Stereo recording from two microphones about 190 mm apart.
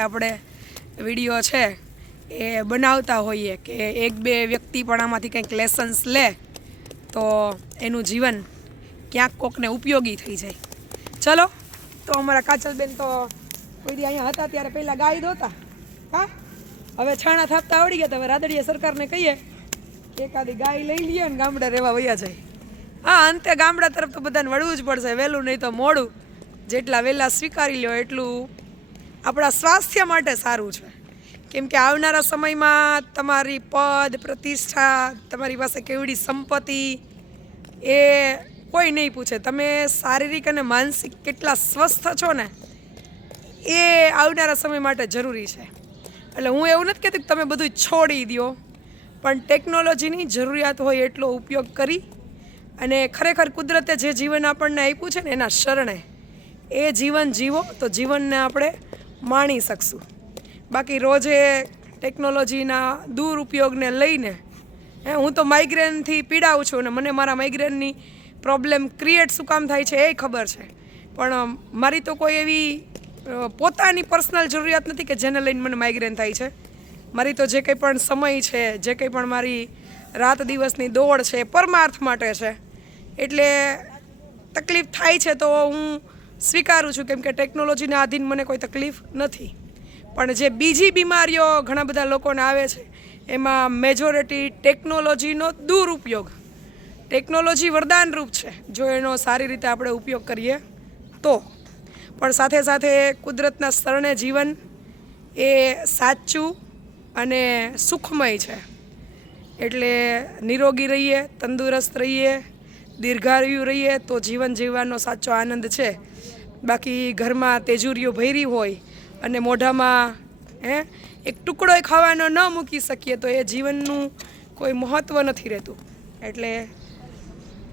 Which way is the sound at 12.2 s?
15° right (ahead or behind).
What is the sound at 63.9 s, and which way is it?
Speech, 10° right (ahead or behind).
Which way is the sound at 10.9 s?
5° right (ahead or behind).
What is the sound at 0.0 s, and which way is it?
Speech, 5° right (ahead or behind).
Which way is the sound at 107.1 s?
10° right (ahead or behind).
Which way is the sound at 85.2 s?
5° right (ahead or behind).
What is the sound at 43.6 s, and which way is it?
Speech, 5° right (ahead or behind).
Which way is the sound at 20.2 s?
35° right (ahead or behind).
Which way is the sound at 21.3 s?
25° right (ahead or behind).